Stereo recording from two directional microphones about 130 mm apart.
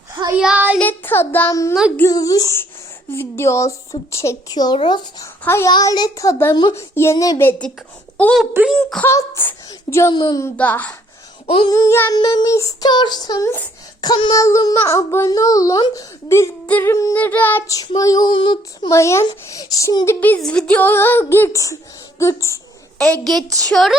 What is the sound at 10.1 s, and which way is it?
A woman's voice, 35° left (ahead or behind).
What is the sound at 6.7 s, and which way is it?
Child singing, 20° left (ahead or behind).